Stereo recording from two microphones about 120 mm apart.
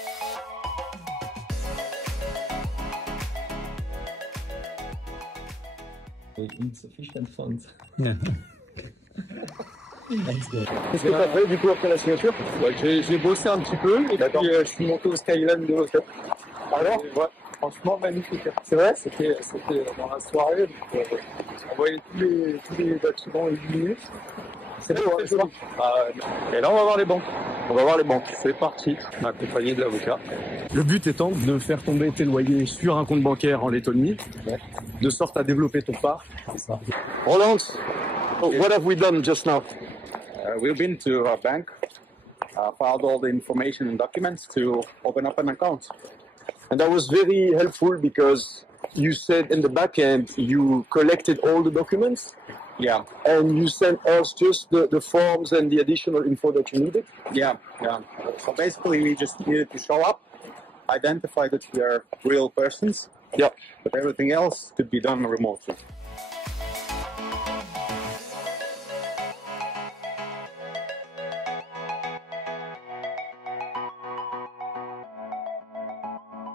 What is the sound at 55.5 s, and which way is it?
Speech, 10° left (ahead or behind).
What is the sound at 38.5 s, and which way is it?
Speech, 15° left (ahead or behind).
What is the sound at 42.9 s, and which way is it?
Speech, 10° left (ahead or behind).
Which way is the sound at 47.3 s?
15° left (ahead or behind).